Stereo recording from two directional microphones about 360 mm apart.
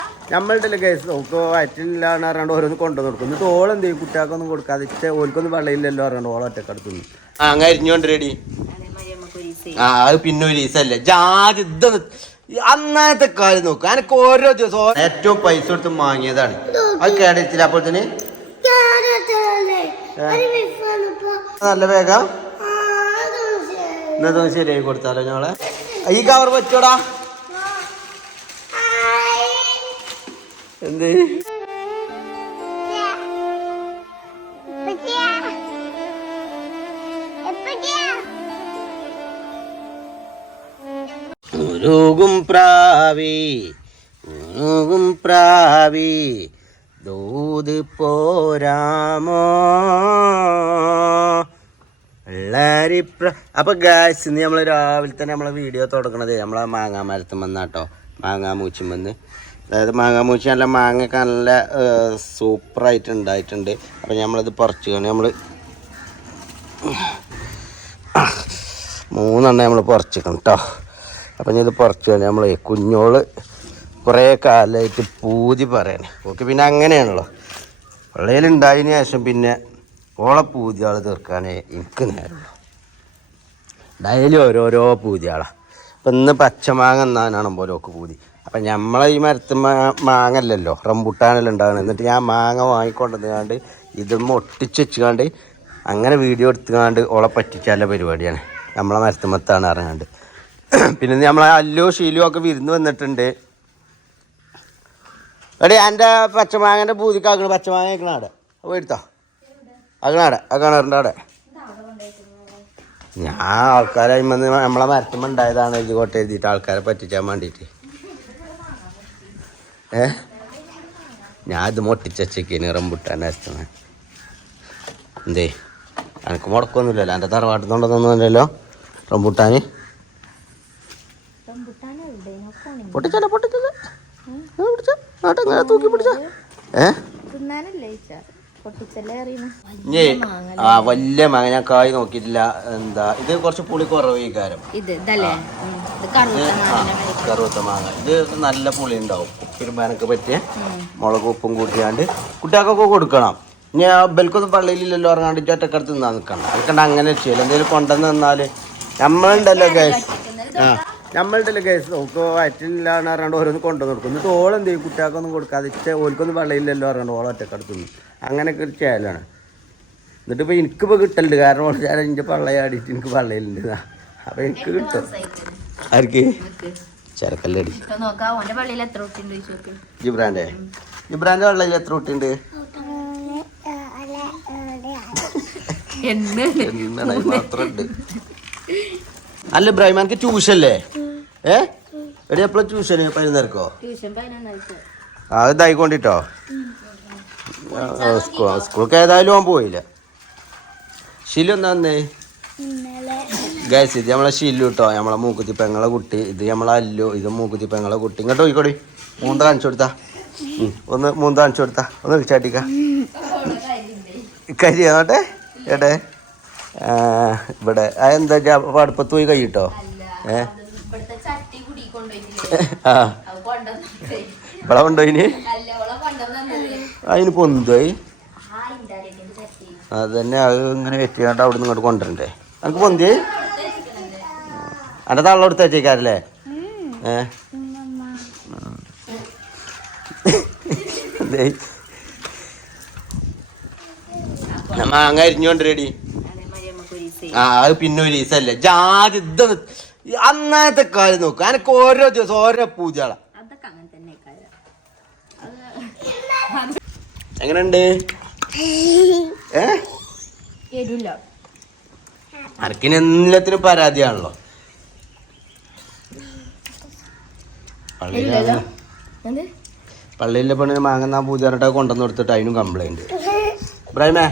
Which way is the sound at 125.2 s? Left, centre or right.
Centre.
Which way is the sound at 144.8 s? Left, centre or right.
Centre.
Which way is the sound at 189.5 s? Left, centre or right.
Centre.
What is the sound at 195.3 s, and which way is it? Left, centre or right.
Speech, centre.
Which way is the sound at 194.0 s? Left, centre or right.
Left.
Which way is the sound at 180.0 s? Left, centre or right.
Centre.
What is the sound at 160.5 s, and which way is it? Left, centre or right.
Speech, left.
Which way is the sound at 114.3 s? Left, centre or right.
Centre.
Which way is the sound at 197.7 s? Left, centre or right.
Centre.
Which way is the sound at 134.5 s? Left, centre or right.
Centre.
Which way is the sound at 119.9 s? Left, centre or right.
Centre.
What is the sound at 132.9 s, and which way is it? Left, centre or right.
Speech, centre.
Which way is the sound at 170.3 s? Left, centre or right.
Centre.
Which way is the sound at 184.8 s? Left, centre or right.
Centre.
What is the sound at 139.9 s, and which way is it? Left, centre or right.
A man's voice, centre.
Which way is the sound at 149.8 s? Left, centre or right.
Centre.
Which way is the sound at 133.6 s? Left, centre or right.
Centre.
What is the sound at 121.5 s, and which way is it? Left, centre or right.
Speech, centre.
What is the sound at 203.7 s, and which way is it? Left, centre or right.
Speech, centre.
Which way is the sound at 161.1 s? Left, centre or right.
Centre.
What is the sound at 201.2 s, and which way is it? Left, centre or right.
Speech, centre.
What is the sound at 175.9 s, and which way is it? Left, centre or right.
A man's voice, centre.